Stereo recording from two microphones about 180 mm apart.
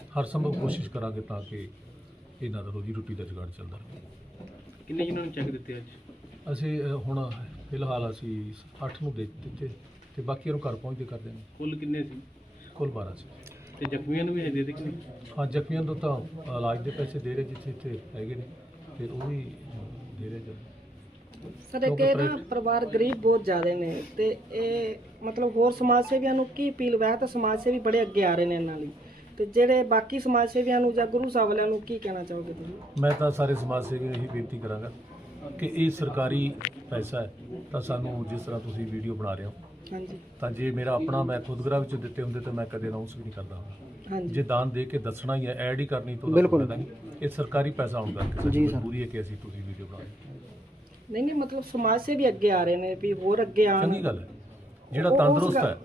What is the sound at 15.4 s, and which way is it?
A man's voice, 5° right (ahead or behind).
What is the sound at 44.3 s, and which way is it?
Speech, 10° right (ahead or behind).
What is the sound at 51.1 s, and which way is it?
Speech, 55° right (ahead or behind).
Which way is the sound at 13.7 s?
55° left (ahead or behind).